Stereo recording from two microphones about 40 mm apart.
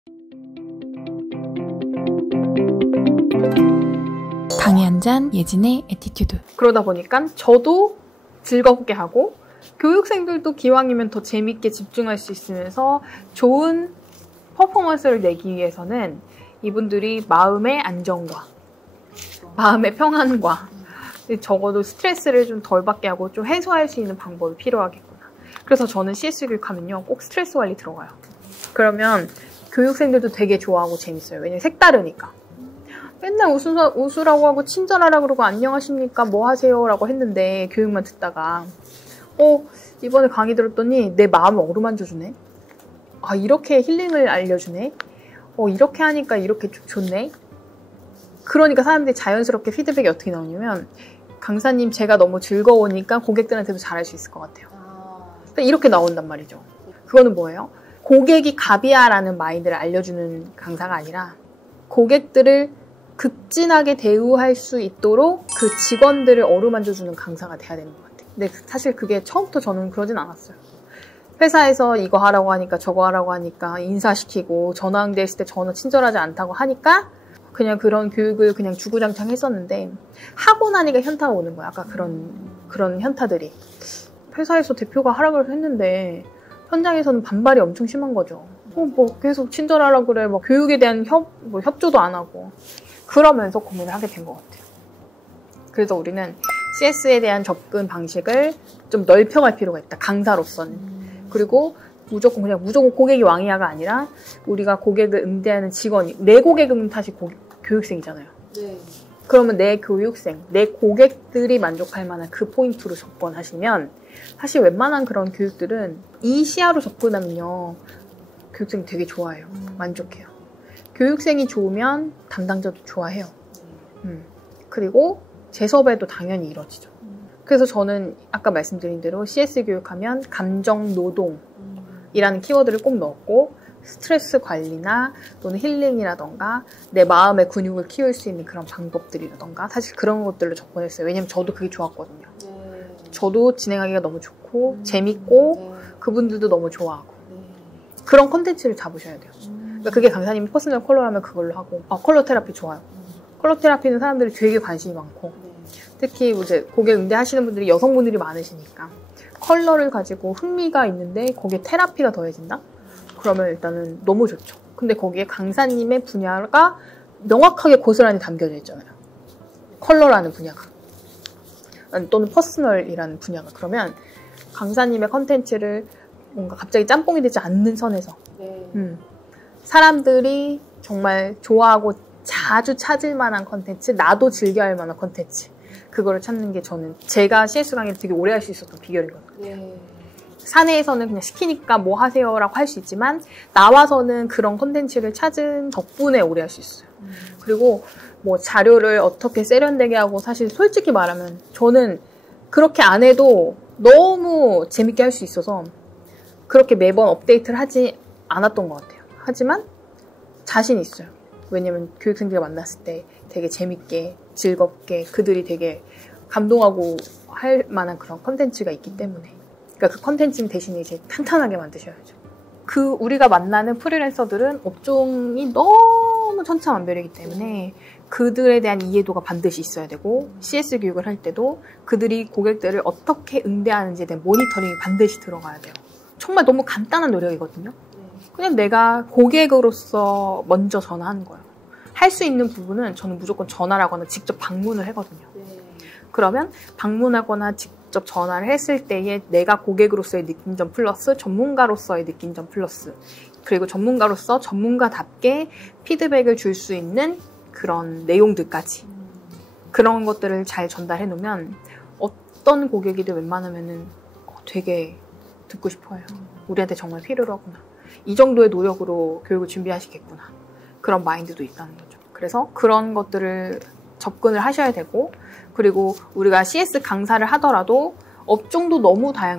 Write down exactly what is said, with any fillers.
강의 한 잔, 예진의 애티튜드. 그러다 보니까 저도 즐겁게 하고 교육생들도 기왕이면 더 재밌게 집중할 수 있으면서 좋은 퍼포먼스를 내기 위해서는 이분들이 마음의 안정과 마음의 평안과 적어도 스트레스를 좀 덜 받게 하고 좀 해소할 수 있는 방법이 필요하겠구나. 그래서 저는 씨에스 교육하면요 꼭 스트레스 관리 들어가요. 그러면 교육생들도 되게 좋아하고 재밌어요. 왜냐면 색다르니까. 맨날 웃으라, 웃으라고 하고 친절하라고 그러고 안녕하십니까 뭐 하세요 라고 했는데 교육만 듣다가 어 이번에 강의 들었더니 내 마음을 어루만져주네. 아 이렇게 힐링을 알려주네. 어 이렇게 하니까 이렇게 좋네. 그러니까 사람들이 자연스럽게 피드백이 어떻게 나오냐면 강사님 제가 너무 즐거우니까 고객들한테도 잘할 수 있을 것 같아요. 그러니까 이렇게 나온단 말이죠. 그거는 뭐예요? 고객이 갑이야 라는 마인드를 알려주는 강사가 아니라 고객들을 극진하게 대우할 수 있도록 그 직원들을 어루만져주는 강사가 돼야 되는 것 같아요. 근데 사실 그게 처음부터 저는 그러진 않았어요. 회사에서 이거 하라고 하니까 저거 하라고 하니까 인사시키고 전화 응대했을 때 전혀 친절하지 않다고 하니까 그냥 그런 교육을 그냥 주구장창 했었는데 하고 나니까 현타가 오는 거야. 아까 그런 그런 현타들이. 회사에서 대표가 하라고 했는데 현장에서는 반발이 엄청 심한 거죠. 어, 뭐 계속 친절하라고 그래. 뭐 교육에 대한 협, 뭐 협조도 안 하고. 그러면서 고민을 하게 된 것 같아요. 그래서 우리는 씨에스에 대한 접근 방식을 좀 넓혀갈 필요가 있다. 강사로서는. 그리고 무조건 그냥 무조건 고객이 왕이야가 아니라 우리가 고객을 응대하는 직원이 내 고객은 사실 고, 교육생이잖아요. 네. 그러면 내 교육생, 내 고객들이 만족할 만한 그 포인트로 접근하시면 사실 웬만한 그런 교육들은 이 시야로 접근하면요. 교육생이 되게 좋아해요. 만족해요. 교육생이 좋으면 담당자도 좋아해요. 음. 그리고 제 수업에도 당연히 이루어지죠. 그래서 저는 아까 말씀드린 대로 씨에스 교육하면 감정 노동이라는 키워드를 꼭 넣었고 스트레스 관리나 또는 힐링이라던가 내 마음의 근육을 키울 수 있는 그런 방법들이라던가 사실 그런 것들로 접근했어요. 왜냐면 저도 그게 좋았거든요. 네. 저도 진행하기가 너무 좋고 음. 재밌고 네. 그분들도 너무 좋아하고 네. 그런 콘텐츠를 잡으셔야 돼요. 그러니까 그게 강사님이 퍼스널 컬러라면 그걸로 하고 아, 컬러 테라피 좋아요. 컬러 테라피는 사람들이 되게 관심이 많고 특히 이제 고객 응대하시는 분들이 여성분들이 많으시니까 컬러를 가지고 흥미가 있는데 거기에 테라피가 더해진다? 그러면 일단은 너무 좋죠. 근데 거기에 강사님의 분야가 명확하게 고스란히 담겨져 있잖아요. 컬러라는 분야가 또는 퍼스널이라는 분야가 그러면 강사님의 컨텐츠를 뭔가 갑자기 짬뽕이 되지 않는 선에서 네. 음, 사람들이 정말 좋아하고 자주 찾을 만한 컨텐츠, 나도 즐겨할 만한 컨텐츠 그거를 찾는 게 저는 제가 씨에스 강의를 되게 오래 할 수 있었던 비결이거든요. 네. 사내에서는 그냥 시키니까 뭐 하세요 라고 할 수 있지만 나와서는 그런 컨텐츠를 찾은 덕분에 오래 할 수 있어요. 음. 그리고 뭐 자료를 어떻게 세련되게 하고 사실 솔직히 말하면 저는 그렇게 안 해도 너무 재밌게 할 수 있어서 그렇게 매번 업데이트를 하지 않았던 것 같아요. 하지만 자신 있어요. 왜냐면 교육생들을 만났을 때 되게 재밌게 즐겁게 그들이 되게 감동하고 할 만한 그런 컨텐츠가 있기 때문에 그러니까 그 컨텐츠는 대신에 이제 탄탄하게 만드셔야죠. 그 우리가 만나는 프리랜서들은 업종이 너무 천차만별이기 때문에 그들에 대한 이해도가 반드시 있어야 되고 씨에스 교육을 할 때도 그들이 고객들을 어떻게 응대하는지에 대한 모니터링이 반드시 들어가야 돼요. 정말 너무 간단한 노력이거든요. 그냥 내가 고객으로서 먼저 전화하는 거예요. 할 수 있는 부분은 저는 무조건 전화를 하거나 직접 방문을 하거든요. 네. 그러면 방문하거나 직접 전화를 했을 때에 내가 고객으로서의 느낀점 플러스 전문가로서의 느낀점 플러스 그리고 전문가로서 전문가답게 피드백을 줄 수 있는 그런 내용들까지 음. 그런 것들을 잘 전달해 놓으면 어떤 고객이든 웬만하면은 되게 듣고 싶어요. 음. 우리한테 정말 필요로 하구나. 이 정도의 노력으로 교육을 준비하시겠구나. 그런 마인드도 있다는 거죠. 그래서 그런 것들을 접근을 하셔야 되고 그리고 우리가 씨에스 강사를 하더라도 업종도 너무 다양해요.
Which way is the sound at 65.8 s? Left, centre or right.
Centre.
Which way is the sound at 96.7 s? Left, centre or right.
Centre.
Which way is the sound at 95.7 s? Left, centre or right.
Centre.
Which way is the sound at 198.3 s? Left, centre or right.
Centre.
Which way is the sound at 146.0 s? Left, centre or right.
Centre.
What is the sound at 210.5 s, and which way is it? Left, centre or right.
Speech, centre.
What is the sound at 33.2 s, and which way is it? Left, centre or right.
Speech, centre.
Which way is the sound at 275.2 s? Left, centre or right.
Centre.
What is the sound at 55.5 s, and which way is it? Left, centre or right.
Speech, centre.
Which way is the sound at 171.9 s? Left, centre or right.
Centre.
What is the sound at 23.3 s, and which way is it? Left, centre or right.
Speech, centre.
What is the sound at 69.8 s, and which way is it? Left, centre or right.
A woman's voice, centre.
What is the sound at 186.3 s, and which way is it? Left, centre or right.
A woman's voice, centre.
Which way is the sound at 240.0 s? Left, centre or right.
Centre.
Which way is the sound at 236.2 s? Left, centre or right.
Centre.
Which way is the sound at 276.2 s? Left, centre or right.
Centre.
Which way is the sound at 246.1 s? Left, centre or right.
Centre.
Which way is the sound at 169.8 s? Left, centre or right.
Centre.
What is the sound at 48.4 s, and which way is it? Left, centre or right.
Speech, centre.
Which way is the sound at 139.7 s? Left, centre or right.
Centre.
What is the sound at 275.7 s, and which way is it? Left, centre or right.
Speech, centre.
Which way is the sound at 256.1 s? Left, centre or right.
Centre.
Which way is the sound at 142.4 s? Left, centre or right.
Centre.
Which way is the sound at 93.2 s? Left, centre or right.
Centre.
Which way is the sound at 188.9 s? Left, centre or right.
Centre.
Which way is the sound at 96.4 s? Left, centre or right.
Centre.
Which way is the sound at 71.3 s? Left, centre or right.
Centre.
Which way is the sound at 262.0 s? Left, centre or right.
Centre.